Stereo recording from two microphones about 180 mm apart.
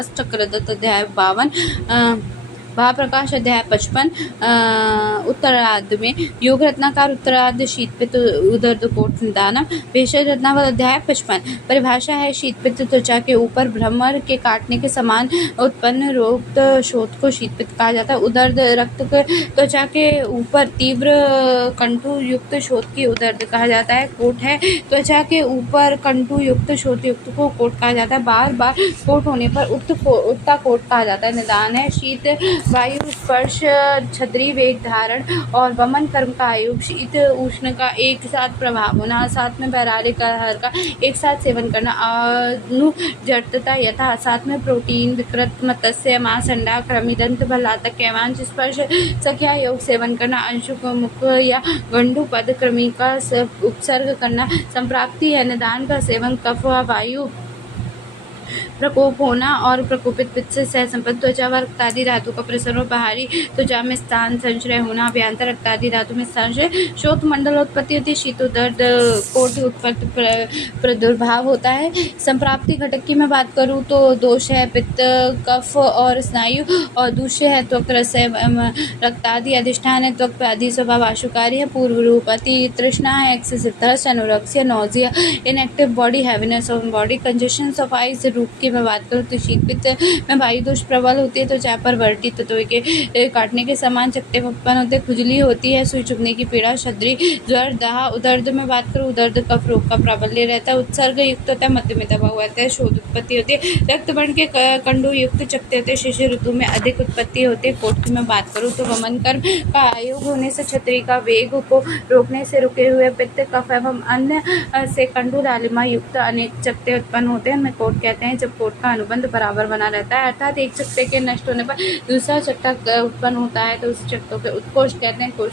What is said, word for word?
चक्रदत्त अध्याय बावन, महाप्रकाश अध्याय पचपन, उत्तरार्ध में योग रत्नाकार उत्तरार्ध शीत पित्त उदर कोट निदानम, भेषज रत्नावल अध्याय पचपन। परिभाषा है शीत पित्त त्वचा के ऊपर भ्रमर के काटने के समान उत्पन्न रोग शोथ को शीत पित्त कहा जाता है। उदर्द रक्त त्वचा के ऊपर तीव्र कंटु युक्त शोथ की उदर्द कहा जाता है। कोट है त्वचा के ऊपर कंटु युक्त शोथ युक्त को कोट कहा जाता है। बार बार कोट होने पर उत्ता कोट कहा जाता है। निदान है शीत वायु स्पर्श छतरी वेग धारण और वमन कर्म का आयोग, शीत उष्ण का एक साथ प्रभाव होना, साथ में बहरारे का हर का एक साथ सेवन करना, अनुजटता यथा साथ में प्रोटीन विकृत मत्स्य मांस अंडा कृमि दंत भलातक कैवांश स्पर्श सख्या योग सेवन करना, अंशुक मुख या गंडू पद कृमि का उपसर्ग करना संप्राप्ति है। निदान का सेवन कफ वायु प्रकोप होना और प्रकोपित पित्त से सह संपत्ति, त्वचा व रक्तादि धातु का प्रसरण और बाहरी त्वचा में स्थान संचय होना, अभ्यंतर रक्तादि धातु में संचय, शोथ मंडल उत्पत्ति होती है, शीतोदर्द कोट उत्पत्ति प्रादुर्भाव होता है। संप्राप्ति घटक की मैं बात करूँ तो दोष है पित्त कफ और स्नायु, और दूसरे है त्वक रस रक्तादि, अधिष्ठान है त्वक आदि स्वभाव आशुकारी है, पूर्व रूप अति तृष्णा है, excessive thirst, anorexia, nausea, inactive body, heaviness of body, congestion of eyes. रूप की मैं बात करूँ तो शीत पित्त में वायु दोष प्रबल होती है, तो चाहे पर वर्टी तत्व के काटने के समान चकते उत्पन्न होते, खुजली होती है, सुई चुभने की पीड़ा, छद्री ज्वर दाह। उदर्द में बात करूँ उदर्द कफ रोग का प्राबल्य रहता है, उत्सर्ग युक्त होता है, मध्य में दबा हुआ रहता है, शोध उत्पत्ति होती है, रक्त वर्ण के कंडू युक्त चकते होते हैं, शिशिर ऋतु में अधिक उत्पत्ति होती है। कोट की मैं बात करूँ तो वमन कर्म का आयोग होने से छतरी का वेग को रोकने से रुके हुए पित्त कफ एवं अन्य से कंडू लालिमा युक्त अनेक चकते उत्पन्न होते हैं। हमें कोट कहते हैं जब कोट का अनुबंध बराबर बना रहता है, अर्थात एक चकते के नष्ट होने पर दूसरा चकता उत्पन्न होता है तो उस चकतों के उत्कोष्ठ कहते हैं।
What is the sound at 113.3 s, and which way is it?
Speech, 20° right (ahead or behind).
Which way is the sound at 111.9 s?
15° left (ahead or behind).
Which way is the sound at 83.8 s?
25° left (ahead or behind).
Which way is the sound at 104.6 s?
40° left (ahead or behind).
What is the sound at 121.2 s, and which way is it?
A woman's voice, 25° left (ahead or behind).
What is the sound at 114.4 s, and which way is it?
A woman's voice, 30° left (ahead or behind).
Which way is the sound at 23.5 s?
35° left (ahead or behind).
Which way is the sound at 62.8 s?
30° left (ahead or behind).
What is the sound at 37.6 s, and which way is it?
A woman's voice, 35° left (ahead or behind).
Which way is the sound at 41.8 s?
25° left (ahead or behind).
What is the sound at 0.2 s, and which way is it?
A woman's voice, 25° left (ahead or behind).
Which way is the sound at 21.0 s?
30° left (ahead or behind).